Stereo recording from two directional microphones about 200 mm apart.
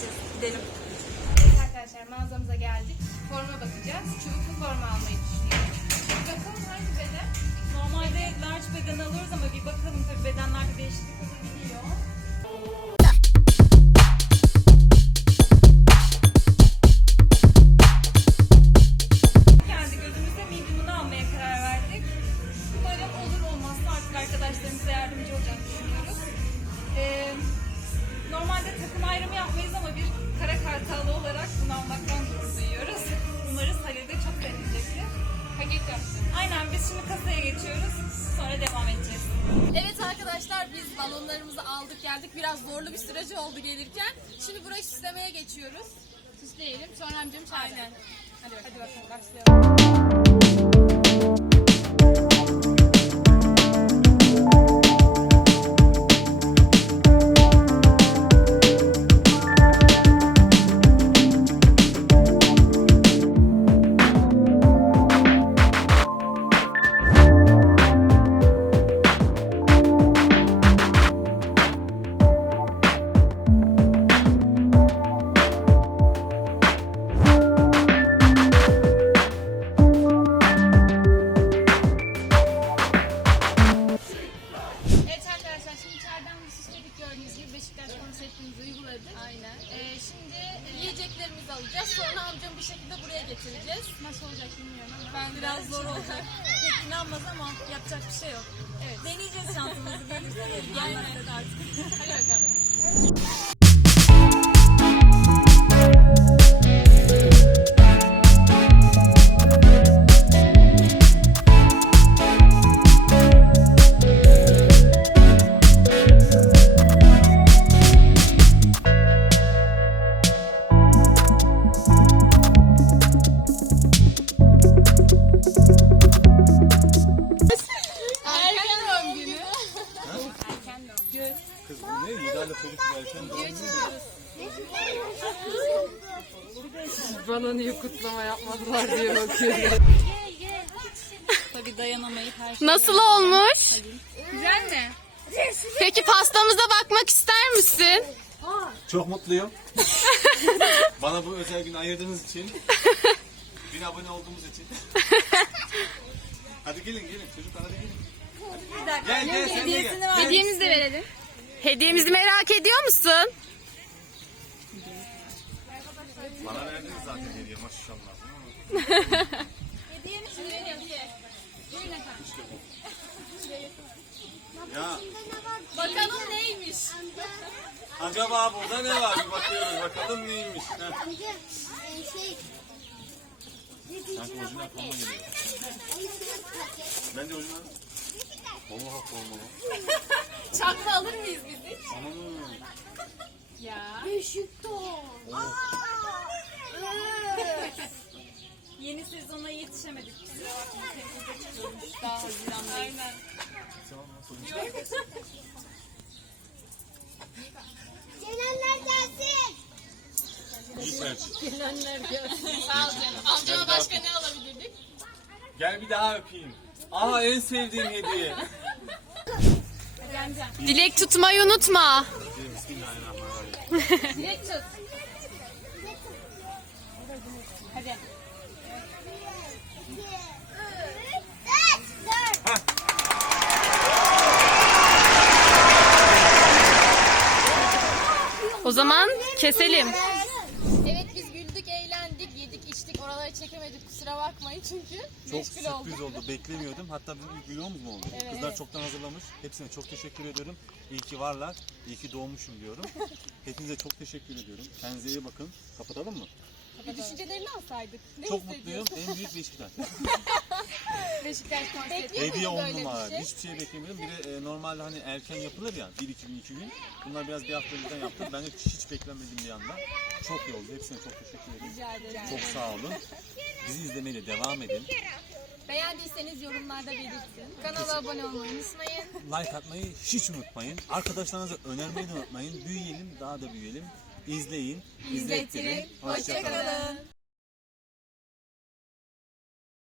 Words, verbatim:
Gidelim. Evet arkadaşlar, mağazamıza geldik. Forma bakacağız. Çubuklu forma almayı düşünüyoruz. Bakalım hangi beden? Normalde large beden alıyoruz ama bir bakalım, tabii bedenlerde değişiklik olabiliyor. Geldi gözümüzde medium'unu almaya karar verdik. Umarım olur olmazsa artık arkadaşlarımıza yardımcı olacağını düşünüyoruz. Ee, normalde takım ayrımı yapmayız ama bir kara kartalı olarak bunu almaktan gurur duyuyoruz. Umarız Halil de çok beğenecektir. Paket yaptım. Aynen, biz şimdi kasaya geçiyoruz. Sonra devam edeceğiz. Evet arkadaşlar, biz balonlarımızı aldık geldik. Biraz zorlu bir süreç oldu gelirken. Şimdi burayı süslemeye geçiyoruz. Süsleyelim. Sonra amcam çağırdı. Aynen. Hadi bakalım. Hadi bakalım, başlayalım. Aynen. Ee, şimdi e, yiyeceklerimizi alacağız. Sonra amcamı bir şekilde buraya getireceğiz. Nasıl olacak bilmiyorum ama. Ben biraz zor olacak. Pek inanmaz ama yapacak bir şey yok. Evet. Deneyeceğiz şansımızı. Gelirse gelir. Gelmezse artık. Hadi bakalım. Kız bu ne? Vidal'le çocuk erken doğum günü. Bana niye kutlama yapmadılar diye bakıyorum. Tabii dayanamayıp her şey. Nasıl olmuş? Güzel mi? Peki pastamıza bakmak ister misin? Çok mutluyum. Bana bu özel günü ayırdığınız için. Bin abone olduğumuz için. Hadi gelin gelin çocuklar, hadi gelin. Bir dakika. Gel gel, sen de gel. Hediyemizi de verelim. Hediyemizi merak ediyor musun? Bana verdiniz zaten hediye, maşallah. Hediyemiz ne hediye? Buyurun efendim. İşte bu. Ya. Bakalım neymiş? Acaba burada ne var? Bir bakıyoruz bakalım neymiş. Amca şey. Sanki orijinal forma geliyor. Ben de orijinal. Vallahi formalı. Çakma alır mıyız biz hiç? Aman. Ya. Beşiktaş. Yeni sezona yetişemedik. Kusura bakmayın. Temizde çıkıyormuş. Daha Haziran'da. Aynen. Gelenler gelsin. Gelenler gelsin. Sağ ol canım. Amcama başka ne alabilirdik? Gel bir daha öpeyim. Aa, en sevdiğim hediye. Dilek tutmayı unutma. Bismillahirrahmanirrahim. Dilek tut. Hadi. O zaman keselim. Evet, biz güldük, eğlendik, yedik, içtik. Oraları çekemedik, kusura bakmayın çünkü çok sürpriz oldu. oldu. Beklemiyordum. Hatta bir vlogumuz mu oldu? Evet. Kızlar çoktan hazırlamış. Hepsine çok teşekkür ediyorum. İyi ki varlar. İyi ki doğmuşum diyorum. Hepinize çok teşekkür ediyorum. Kendinize iyi bakın. Kapatalım mı? Bir düşüncelerini alsaydık. Ne çok mutluyum. En büyük Beşiktaş. Beşiktaş konsepti. Hediye on numara. Şey. Hiçbir şey beklemiyordum. Bir de e, normalde hani erken yapılır ya. bir iki gün, iki gün. Bunlar biraz bir hafta önceden yaptım. Ben de hiç beklemedim bir anda. Çok iyi oldu. Hepsine çok teşekkür ederim. Rica ederim. Çok sağ olun. Bizi izlemeyle devam edin. Beğendiyseniz yorumlarda belirtin. Kanala abone olmayı unutmayın. Like atmayı hiç unutmayın. Arkadaşlarınıza önermeyi de unutmayın. Büyüyelim, daha da büyüyelim. İzleyin, izlettirin. Hoşça kalın.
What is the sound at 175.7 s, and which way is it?
Speech, centre (ahead or behind).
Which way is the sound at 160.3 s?
35° right (ahead or behind).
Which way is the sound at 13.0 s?
Centre (ahead or behind).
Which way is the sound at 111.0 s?
Centre (ahead or behind).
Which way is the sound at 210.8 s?
Centre (ahead or behind).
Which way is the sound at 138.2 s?
15° left (ahead or behind).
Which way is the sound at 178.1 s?
10° left (ahead or behind).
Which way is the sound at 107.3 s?
Centre (ahead or behind).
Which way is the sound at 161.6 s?
10° left (ahead or behind).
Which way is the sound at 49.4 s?
Centre (ahead or behind).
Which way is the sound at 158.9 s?
Centre (ahead or behind).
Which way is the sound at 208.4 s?
30° right (ahead or behind).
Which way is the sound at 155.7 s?
5° left (ahead or behind).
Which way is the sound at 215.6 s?
5° left (ahead or behind).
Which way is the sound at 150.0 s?
5° left (ahead or behind).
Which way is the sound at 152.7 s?
5° left (ahead or behind).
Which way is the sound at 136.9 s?
25° left (ahead or behind).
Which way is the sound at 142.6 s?
5° left (ahead or behind).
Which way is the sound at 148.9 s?
15° left (ahead or behind).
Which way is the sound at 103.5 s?
Centre (ahead or behind).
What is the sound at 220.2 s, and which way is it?
A woman's voice, 5° left (ahead or behind).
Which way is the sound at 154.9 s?
5° left (ahead or behind).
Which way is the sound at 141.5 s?
30° right (ahead or behind).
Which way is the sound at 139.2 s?
20° left (ahead or behind).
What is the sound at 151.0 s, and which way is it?
A woman's voice, centre (ahead or behind).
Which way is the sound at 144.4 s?
45° right (ahead or behind).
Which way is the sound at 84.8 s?
Centre (ahead or behind).